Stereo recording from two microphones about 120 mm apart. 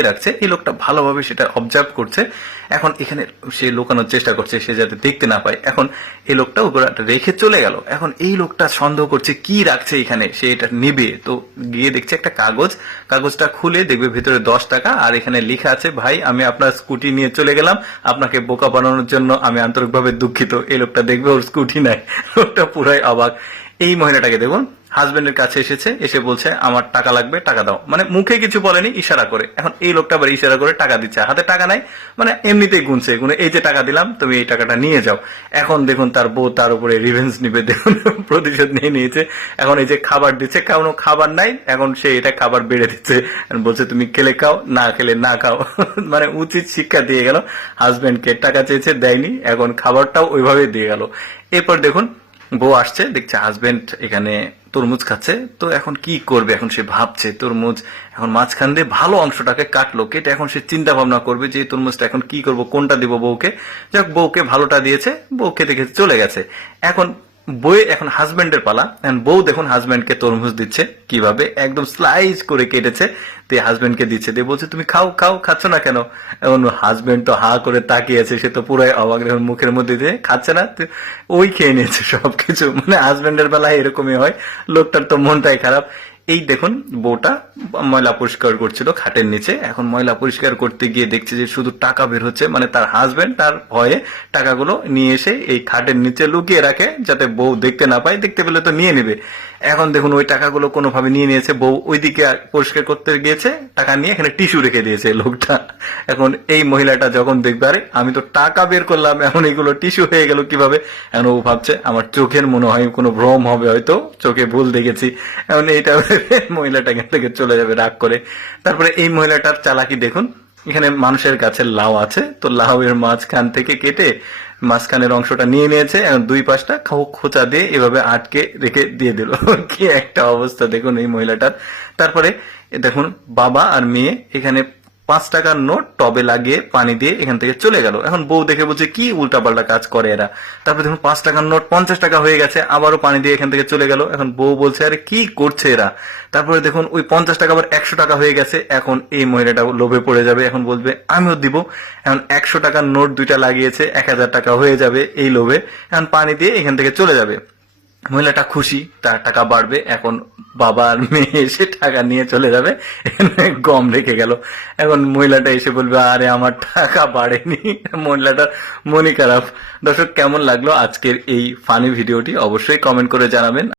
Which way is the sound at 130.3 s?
25° right (ahead or behind).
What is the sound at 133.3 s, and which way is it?
Speech, 35° right (ahead or behind).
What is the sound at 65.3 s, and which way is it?
Speech, 25° right (ahead or behind).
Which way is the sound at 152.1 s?
25° right (ahead or behind).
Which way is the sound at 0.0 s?
25° right (ahead or behind).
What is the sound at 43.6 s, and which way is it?
A man's voice, 25° right (ahead or behind).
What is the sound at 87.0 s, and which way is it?
A man's voice, 30° right (ahead or behind).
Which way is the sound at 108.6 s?
30° right (ahead or behind).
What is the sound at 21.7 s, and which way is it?
Speech, 25° right (ahead or behind).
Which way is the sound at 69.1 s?
20° right (ahead or behind).